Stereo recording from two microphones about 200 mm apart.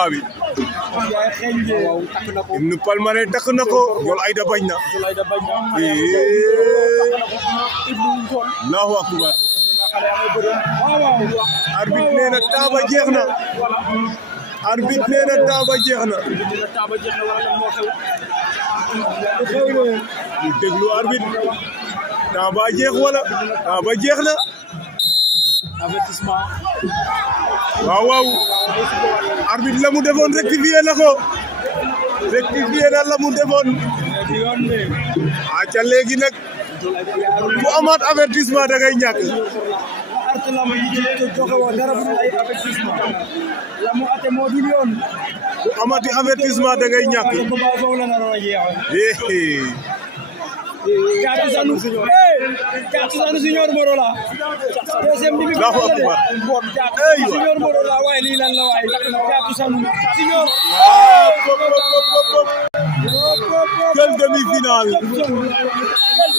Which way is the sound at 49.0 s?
5° right (ahead or behind).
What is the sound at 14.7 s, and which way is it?
A man's voice, 20° right (ahead or behind).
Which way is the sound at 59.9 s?
60° right (ahead or behind).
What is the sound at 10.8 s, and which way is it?
A man's voice, 55° right (ahead or behind).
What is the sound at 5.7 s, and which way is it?
A man's voice, 20° right (ahead or behind).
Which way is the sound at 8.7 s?
25° right (ahead or behind).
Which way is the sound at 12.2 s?
15° right (ahead or behind).